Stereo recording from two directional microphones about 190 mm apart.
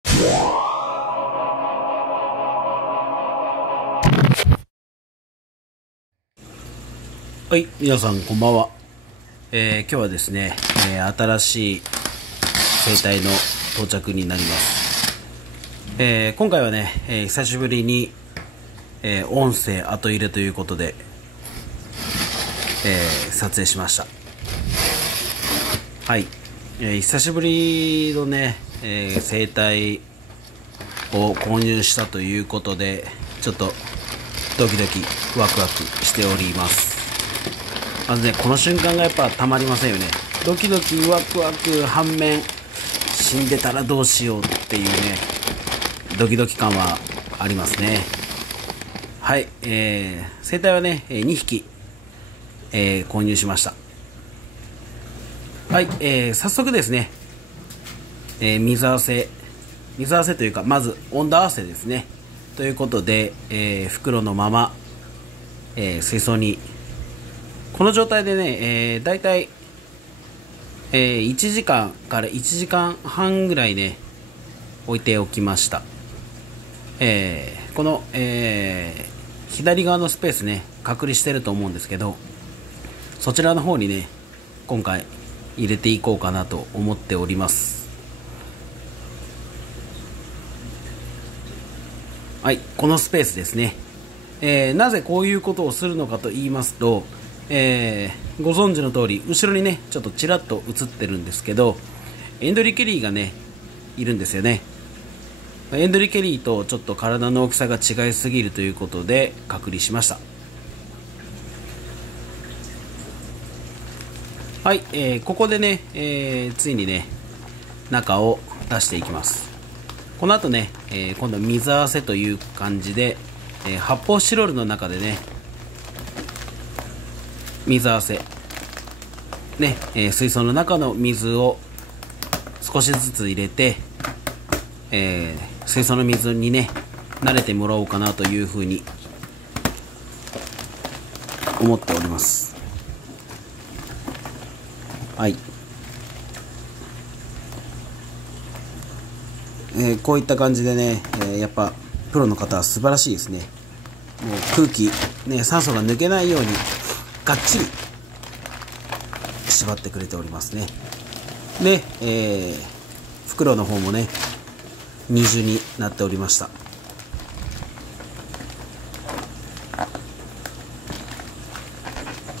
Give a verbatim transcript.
はい、皆さんこんばんは。えー、今日はですね、えー、新しい生態の到着になります。えー、今回はね、えー、久しぶりに、えー、音声後入れということで、えー、撮影しました。はい、えー、久しぶりのね、えー、生態を購入したということで、ちょっとドキドキワクワクしております。まずね、この瞬間がやっぱたまりませんよね。ドキドキワクワク反面、死んでたらどうしようっていうね、ドキドキ感はありますね。はい、えー、生態はね、にひき、えー、購入しました。はい、えー、早速ですね、えー、水合わせ、水合わせというか、まず温度合わせですね。ということで、えー、袋のまま、えー、水槽に、この状態でね、えー、だいたい、えー、いちじかんからいちじかんはんぐらいね、置いておきました。えー、この、えー、左側のスペースね、隔離してると思うんですけど、そちらの方にね、今回入れていこうかなと思っております。はい、このスペースですね。えー、なぜこういうことをするのかと言いますと、えー、ご存知の通り、後ろにね、ちょっとちらっと映ってるんですけど、エンドリケリーがね、いるんですよね。エンドリケリーとちょっと体の大きさが違いすぎるということで、隔離しました。はい、えー、ここでね、えー、ついにね、中を出していきます。この後ね、えー、今度は水合わせという感じで、えー、発泡スチロールの中でね、水合わせ、ねえー、水槽の中の水を少しずつ入れて、えー、水槽の水にね慣れてもらおうかなというふうに思っております。はい、えー、こういった感じでね、えー、やっぱプロの方は素晴らしいですね。もう空気、ね、酸素が抜けないようにがっちり縛ってくれておりますね。で、えー、袋の方もね二重になっておりました。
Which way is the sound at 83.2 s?
20° right (ahead or behind).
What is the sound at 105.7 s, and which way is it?
Speech, 20° right (ahead or behind).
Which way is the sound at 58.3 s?
20° right (ahead or behind).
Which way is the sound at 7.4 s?
25° right (ahead or behind).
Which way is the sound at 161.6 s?
25° right (ahead or behind).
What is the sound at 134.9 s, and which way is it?
Speech, 20° right (ahead or behind).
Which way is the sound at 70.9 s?
20° right (ahead or behind).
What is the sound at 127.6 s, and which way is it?
Speech, 20° right (ahead or behind).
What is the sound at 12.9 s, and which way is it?
Speech, 20° right (ahead or behind).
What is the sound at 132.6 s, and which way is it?
Speech, 20° right (ahead or behind).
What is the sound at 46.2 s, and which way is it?
Speech, 20° right (ahead or behind).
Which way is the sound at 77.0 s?
20° right (ahead or behind).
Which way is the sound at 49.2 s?
20° right (ahead or behind).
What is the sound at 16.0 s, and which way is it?
Speech, 20° right (ahead or behind).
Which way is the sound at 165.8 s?
25° right (ahead or behind).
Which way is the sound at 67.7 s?
15° right (ahead or behind).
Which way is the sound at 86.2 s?
20° right (ahead or behind).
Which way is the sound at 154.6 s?
20° right (ahead or behind).